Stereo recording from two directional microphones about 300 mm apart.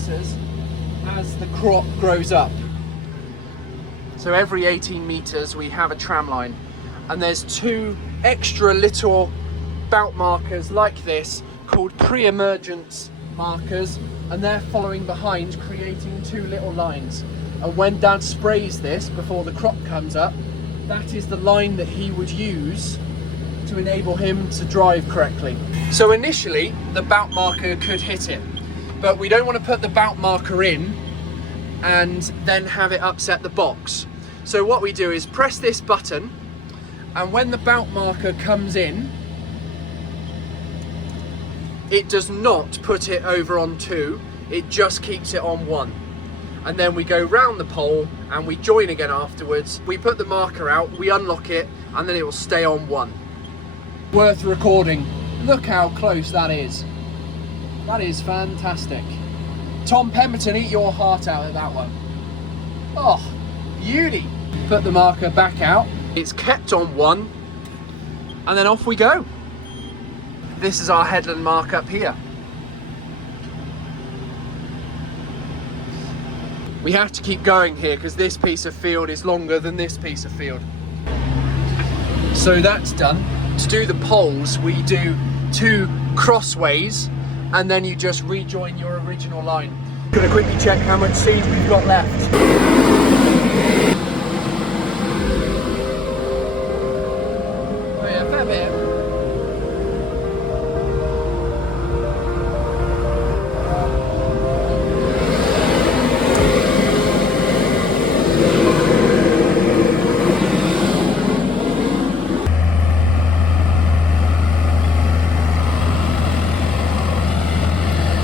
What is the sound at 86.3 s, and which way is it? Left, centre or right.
Speech, centre.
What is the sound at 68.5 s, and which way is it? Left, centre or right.
Speech, centre.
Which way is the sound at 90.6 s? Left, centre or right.
Centre.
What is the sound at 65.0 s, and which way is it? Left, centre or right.
Speech, centre.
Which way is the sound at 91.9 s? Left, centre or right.
Centre.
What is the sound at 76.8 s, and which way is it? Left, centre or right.
Speech, centre.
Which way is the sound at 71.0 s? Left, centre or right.
Centre.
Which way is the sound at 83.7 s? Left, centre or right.
Centre.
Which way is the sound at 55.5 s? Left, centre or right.
Centre.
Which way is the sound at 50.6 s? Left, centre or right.
Centre.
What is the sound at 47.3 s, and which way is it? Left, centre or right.
Speech, centre.